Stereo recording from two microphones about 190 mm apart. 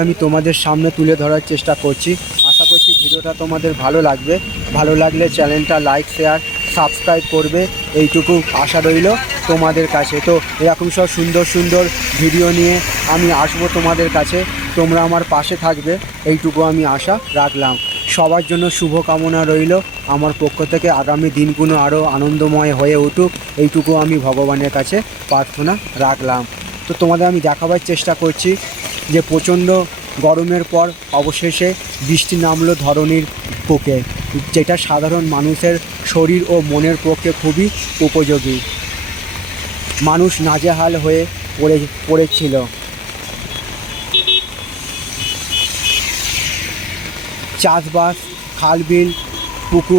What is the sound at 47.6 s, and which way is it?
Speech, 40° right (ahead or behind).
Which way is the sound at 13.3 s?
25° right (ahead or behind).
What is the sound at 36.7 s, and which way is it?
Speech, 40° right (ahead or behind).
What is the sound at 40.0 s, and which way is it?
Speech, 35° right (ahead or behind).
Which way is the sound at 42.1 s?
25° right (ahead or behind).